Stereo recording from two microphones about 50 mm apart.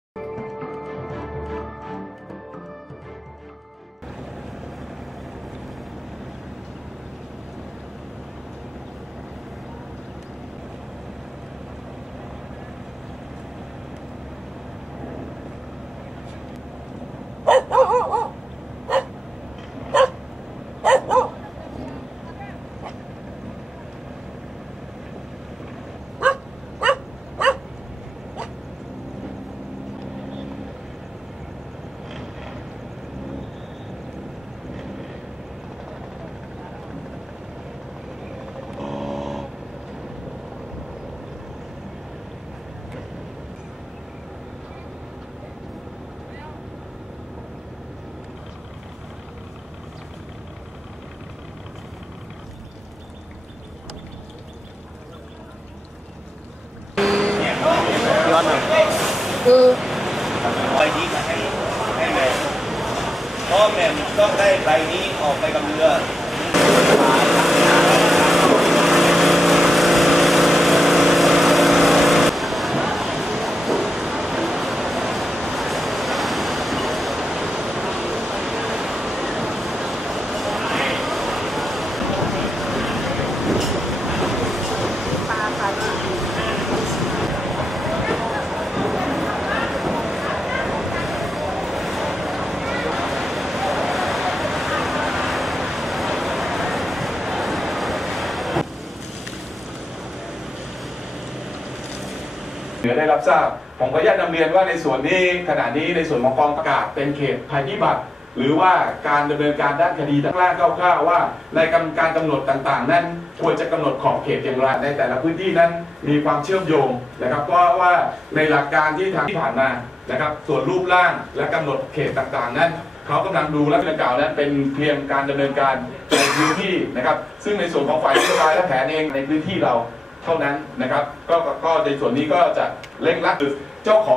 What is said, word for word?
Ừ. Bàiนี้มาให้ให้แม่พ่อแม่ต้องได้ใบนี้ออกไปกับเรือได้รับทราบผมขออนุญาตนำเรียนว่าในส่วนนี้ขณะนี้ในส่วนของกองประกาศเป็นเขตภัยพิบัติหรือว่าการดำเนินการด้านคดีทั้งแรกคร่าวๆว่าในการกำหนดต่างๆนั้นควรจะกำหนดขอบเขตอย่างไรในแต่ละพื้นที่นั้นมีความเชื่อมโยงนะครับเพราะว่าในหลักการที่ทางที่ผ่านมานะครับส่วนรูปร่างและกำหนดเขตต่างๆนั้นเขากำลังดูและดังกล่าวนั้นเป็นเพียงการดำเนินการในพื้นที่นะครับซึ่งในส่วนของฝ่ายนโยบายและแผนเองในพื้นที่เราเท่านั้นนะครับก็ก็ในส่วนนี้ก็จะเร่งรัดเจ้าของ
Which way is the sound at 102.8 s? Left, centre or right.
Centre.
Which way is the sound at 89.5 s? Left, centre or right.
Centre.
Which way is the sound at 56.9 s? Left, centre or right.
Centre.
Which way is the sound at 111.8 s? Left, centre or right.
Centre.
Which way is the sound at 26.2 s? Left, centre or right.
Centre.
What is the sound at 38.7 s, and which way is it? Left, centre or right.
Vehicle, centre.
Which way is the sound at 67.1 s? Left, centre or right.
Centre.